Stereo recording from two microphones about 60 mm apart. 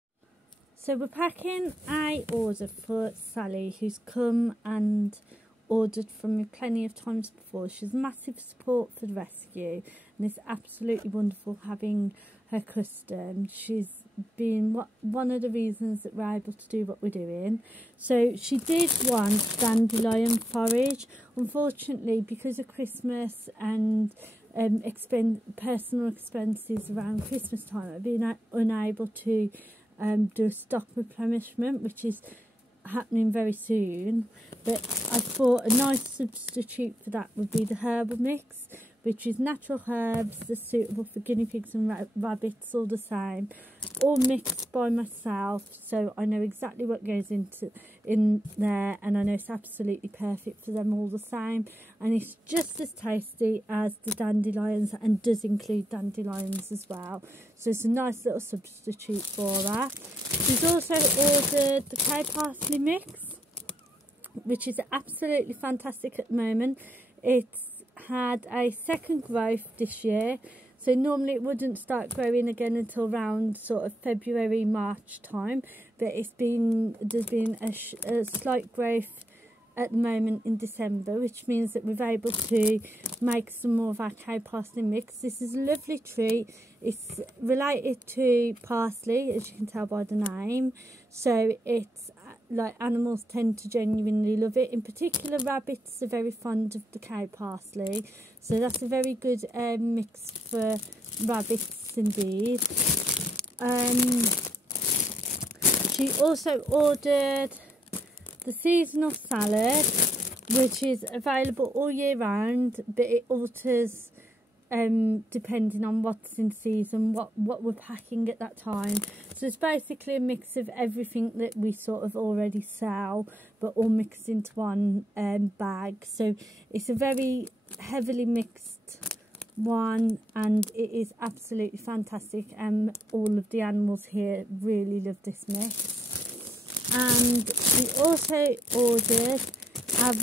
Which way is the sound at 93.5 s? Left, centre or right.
Right.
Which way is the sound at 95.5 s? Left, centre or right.
Right.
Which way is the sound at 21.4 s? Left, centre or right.
Right.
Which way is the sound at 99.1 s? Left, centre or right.
Right.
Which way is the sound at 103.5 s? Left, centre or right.
Right.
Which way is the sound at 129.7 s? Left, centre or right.
Right.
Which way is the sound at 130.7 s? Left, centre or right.
Right.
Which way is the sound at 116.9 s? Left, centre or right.
Right.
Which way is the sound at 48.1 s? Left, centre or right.
Right.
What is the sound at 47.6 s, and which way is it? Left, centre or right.
A woman's voice, right.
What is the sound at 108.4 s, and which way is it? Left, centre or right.
Speech, right.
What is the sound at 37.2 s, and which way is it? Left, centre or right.
Speech, centre.